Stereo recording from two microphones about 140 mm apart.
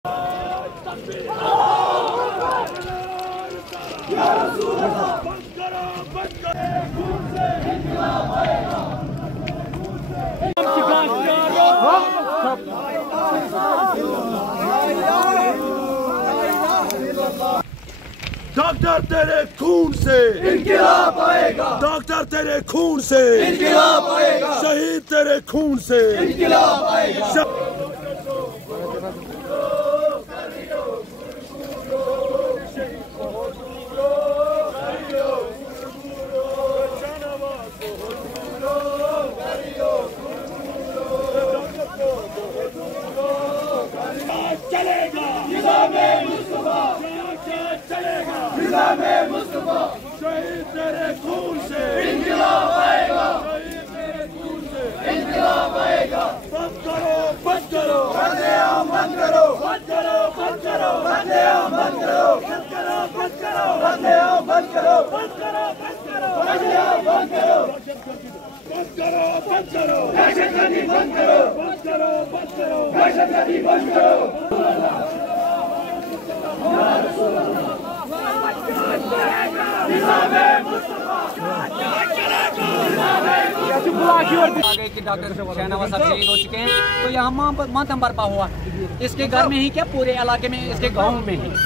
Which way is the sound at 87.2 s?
5° right (ahead or behind).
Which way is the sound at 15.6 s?
45° right (ahead or behind).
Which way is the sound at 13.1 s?
35° right (ahead or behind).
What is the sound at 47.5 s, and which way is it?
Chant, 45° left (ahead or behind).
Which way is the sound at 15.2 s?
70° right (ahead or behind).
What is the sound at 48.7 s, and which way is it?
Crowd, 15° left (ahead or behind).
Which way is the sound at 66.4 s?
30° left (ahead or behind).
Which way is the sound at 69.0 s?
90° left.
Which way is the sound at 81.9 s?
40° right (ahead or behind).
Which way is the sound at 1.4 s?
35° right (ahead or behind).